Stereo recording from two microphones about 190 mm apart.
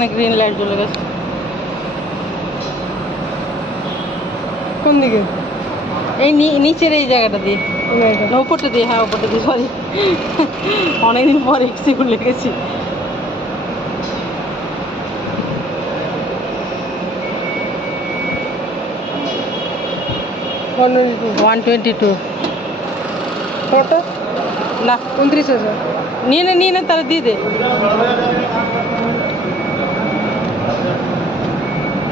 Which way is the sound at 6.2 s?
30° left (ahead or behind).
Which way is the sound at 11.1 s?
30° left (ahead or behind).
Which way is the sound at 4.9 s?
60° left (ahead or behind).